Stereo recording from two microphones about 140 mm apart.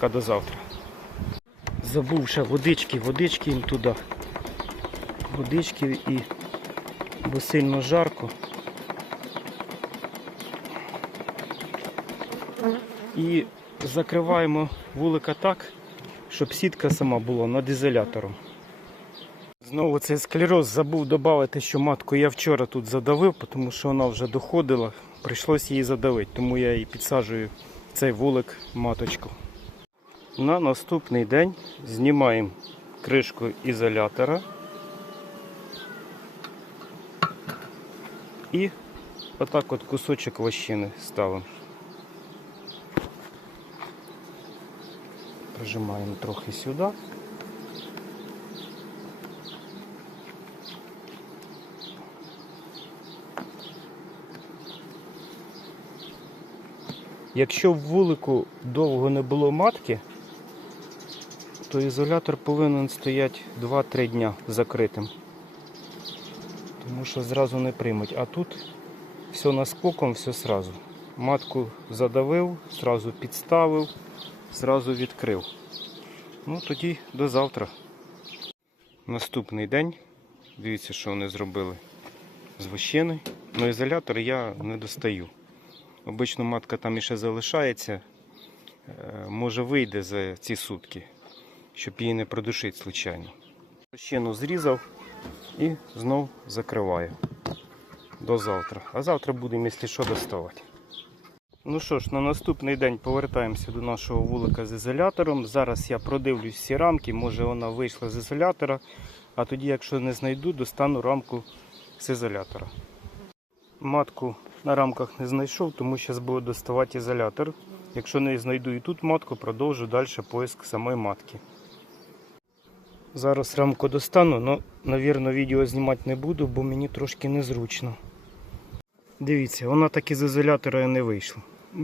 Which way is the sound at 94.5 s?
25° right (ahead or behind).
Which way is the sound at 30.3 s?
10° right (ahead or behind).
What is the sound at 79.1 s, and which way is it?
Speech, centre (ahead or behind).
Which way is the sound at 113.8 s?
Centre (ahead or behind).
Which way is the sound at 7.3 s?
Centre (ahead or behind).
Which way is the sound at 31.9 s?
5° right (ahead or behind).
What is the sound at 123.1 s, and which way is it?
Speech, centre (ahead or behind).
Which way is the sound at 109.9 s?
Centre (ahead or behind).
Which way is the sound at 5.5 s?
Centre (ahead or behind).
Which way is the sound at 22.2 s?
Centre (ahead or behind).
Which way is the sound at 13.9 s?
Centre (ahead or behind).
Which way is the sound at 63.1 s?
5° right (ahead or behind).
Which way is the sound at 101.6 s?
Centre (ahead or behind).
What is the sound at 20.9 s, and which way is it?
Speech, 15° right (ahead or behind).